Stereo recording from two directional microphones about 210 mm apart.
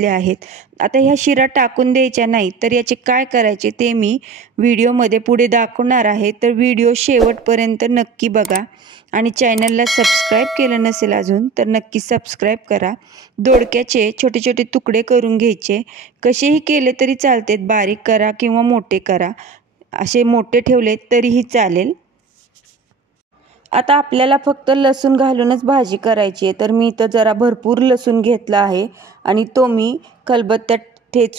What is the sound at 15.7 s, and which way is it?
A woman's voice, 35° right (ahead or behind).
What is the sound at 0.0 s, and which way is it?
A woman's voice, 35° right (ahead or behind).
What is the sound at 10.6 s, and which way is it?
A woman's voice, 35° right (ahead or behind).